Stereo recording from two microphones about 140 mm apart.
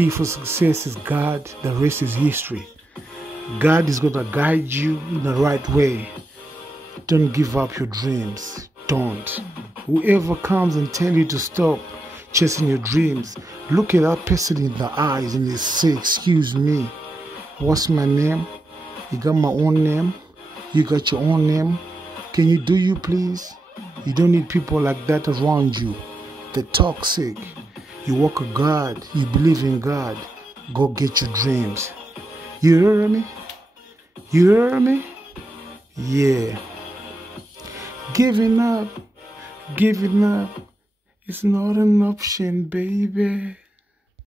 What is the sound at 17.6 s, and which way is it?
Speech, 25° right (ahead or behind).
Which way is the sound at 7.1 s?
25° right (ahead or behind).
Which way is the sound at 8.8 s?
15° right (ahead or behind).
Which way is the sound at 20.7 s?
30° right (ahead or behind).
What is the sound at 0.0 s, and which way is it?
Speech, 20° right (ahead or behind).